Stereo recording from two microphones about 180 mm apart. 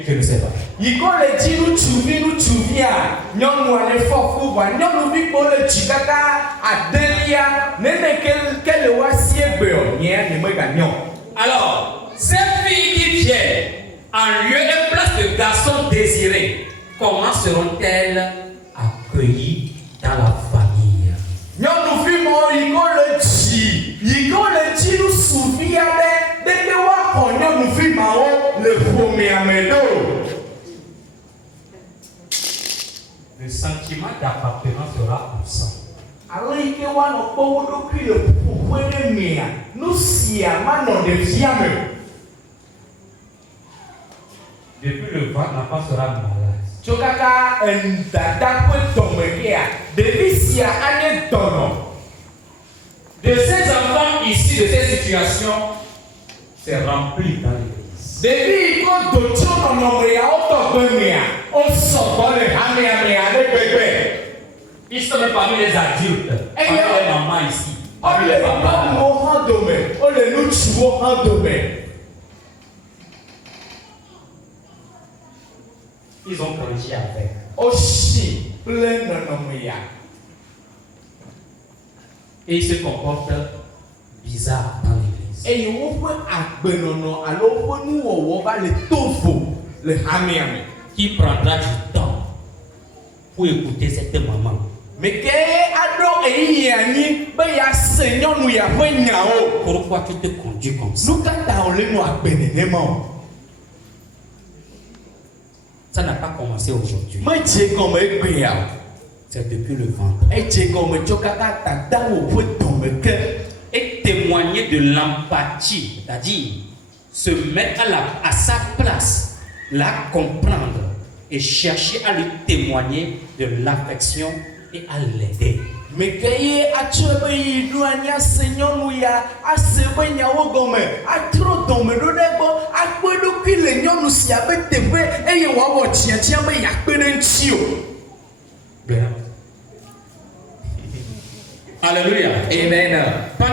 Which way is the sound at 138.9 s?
55° right (ahead or behind).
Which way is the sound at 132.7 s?
50° right (ahead or behind).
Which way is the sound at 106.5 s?
35° right (ahead or behind).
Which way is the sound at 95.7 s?
40° right (ahead or behind).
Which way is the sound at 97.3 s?
40° right (ahead or behind).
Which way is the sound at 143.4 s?
60° right (ahead or behind).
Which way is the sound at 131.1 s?
45° right (ahead or behind).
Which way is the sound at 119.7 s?
45° right (ahead or behind).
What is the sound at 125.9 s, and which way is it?
Speech, 30° right (ahead or behind).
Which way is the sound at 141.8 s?
60° right (ahead or behind).